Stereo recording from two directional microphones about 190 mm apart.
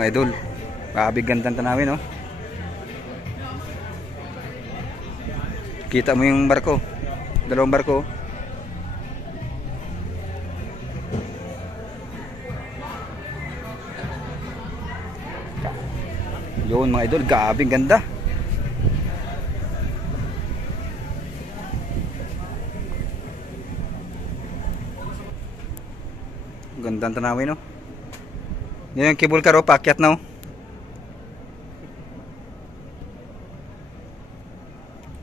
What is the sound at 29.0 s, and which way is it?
Speech, 5° right (ahead or behind).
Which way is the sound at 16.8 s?
25° right (ahead or behind).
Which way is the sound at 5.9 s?
5° left (ahead or behind).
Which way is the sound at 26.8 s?
5° left (ahead or behind).